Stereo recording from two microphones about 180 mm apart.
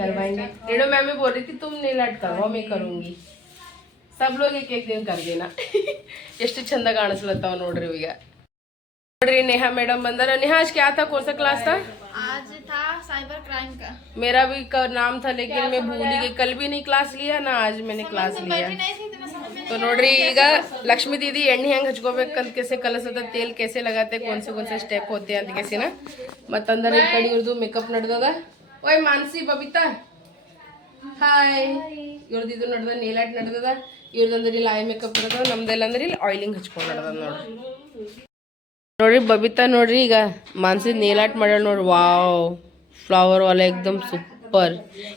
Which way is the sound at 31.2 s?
55° right (ahead or behind).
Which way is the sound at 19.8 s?
Centre (ahead or behind).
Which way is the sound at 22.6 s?
Centre (ahead or behind).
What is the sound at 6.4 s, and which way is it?
A woman's voice, centre (ahead or behind).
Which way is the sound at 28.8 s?
55° right (ahead or behind).